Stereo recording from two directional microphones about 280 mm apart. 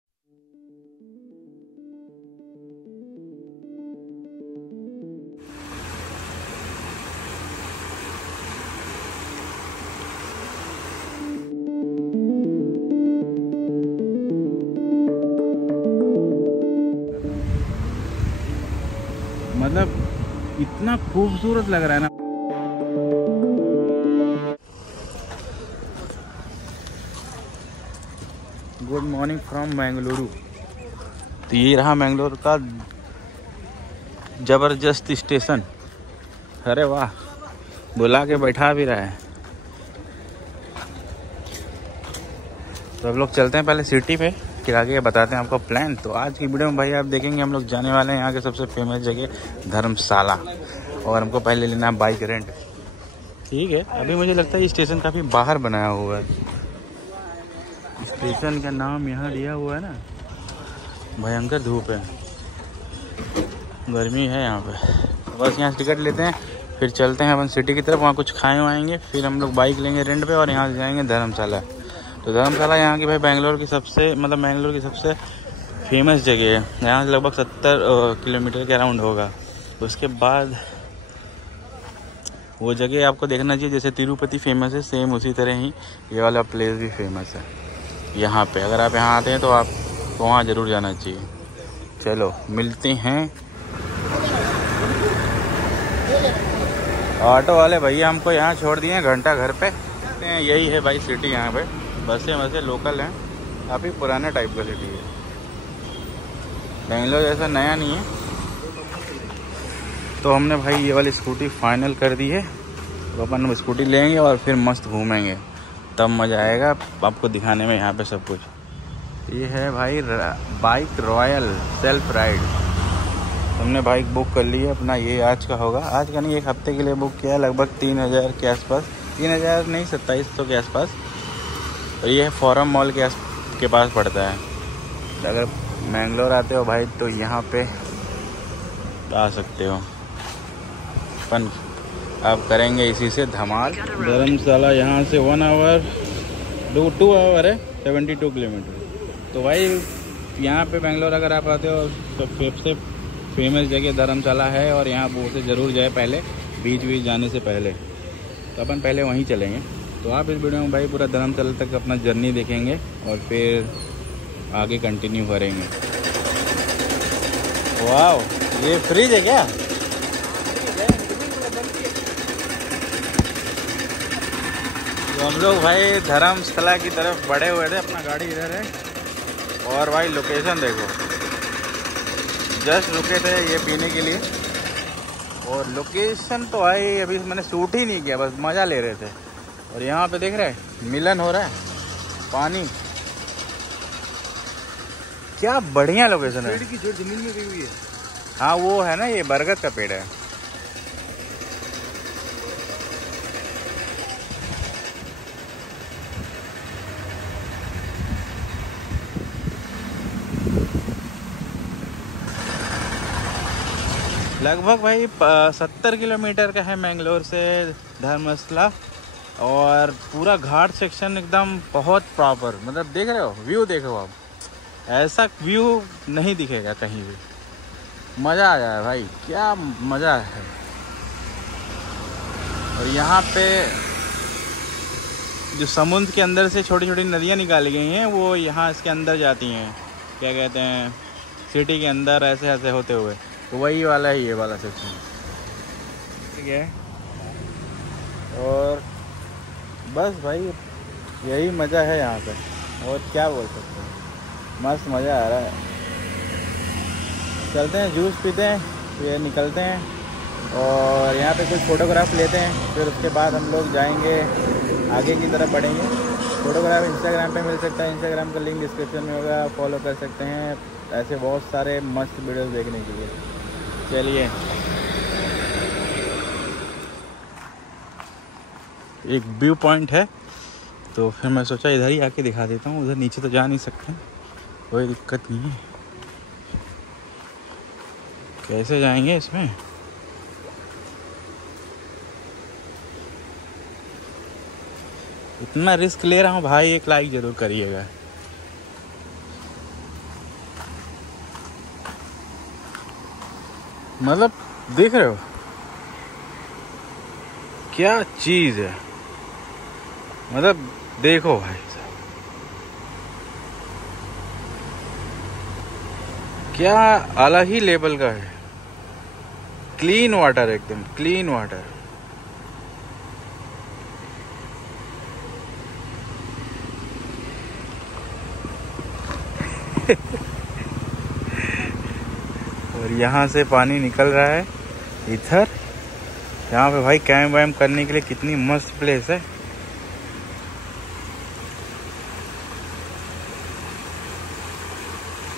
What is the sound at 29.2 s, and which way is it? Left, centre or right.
Speech, centre.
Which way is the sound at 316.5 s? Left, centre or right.
Centre.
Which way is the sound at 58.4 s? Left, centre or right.
Centre.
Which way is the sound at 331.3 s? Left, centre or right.
Centre.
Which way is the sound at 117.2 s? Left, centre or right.
Left.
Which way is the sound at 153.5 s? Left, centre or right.
Centre.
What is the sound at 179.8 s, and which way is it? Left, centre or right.
Speech, centre.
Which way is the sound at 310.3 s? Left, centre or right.
Centre.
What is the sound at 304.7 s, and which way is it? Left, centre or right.
Speech, centre.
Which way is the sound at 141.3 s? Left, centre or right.
Centre.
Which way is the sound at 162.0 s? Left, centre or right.
Centre.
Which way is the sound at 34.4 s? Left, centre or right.
Centre.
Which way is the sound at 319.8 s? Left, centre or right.
Centre.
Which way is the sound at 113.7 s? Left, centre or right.
Centre.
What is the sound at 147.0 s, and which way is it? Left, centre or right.
Speech, centre.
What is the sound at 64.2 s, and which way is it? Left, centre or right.
A man's voice, centre.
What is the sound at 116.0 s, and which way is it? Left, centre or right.
Speech, centre.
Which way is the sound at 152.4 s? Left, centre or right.
Centre.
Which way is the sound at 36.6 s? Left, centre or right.
Centre.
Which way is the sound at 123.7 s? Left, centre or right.
Centre.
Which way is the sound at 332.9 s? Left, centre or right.
Centre.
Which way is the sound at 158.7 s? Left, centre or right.
Centre.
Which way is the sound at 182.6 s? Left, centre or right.
Centre.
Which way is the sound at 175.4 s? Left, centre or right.
Left.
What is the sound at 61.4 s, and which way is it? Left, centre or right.
Speech, left.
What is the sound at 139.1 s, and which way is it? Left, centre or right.
Speech, left.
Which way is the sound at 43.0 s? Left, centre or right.
Centre.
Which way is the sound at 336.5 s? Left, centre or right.
Centre.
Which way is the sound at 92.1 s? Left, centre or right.
Centre.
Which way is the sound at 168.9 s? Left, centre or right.
Centre.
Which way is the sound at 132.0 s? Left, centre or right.
Centre.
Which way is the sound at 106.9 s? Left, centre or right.
Centre.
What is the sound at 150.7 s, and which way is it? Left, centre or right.
Speech, centre.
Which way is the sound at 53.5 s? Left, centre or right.
Left.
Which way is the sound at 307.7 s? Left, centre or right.
Centre.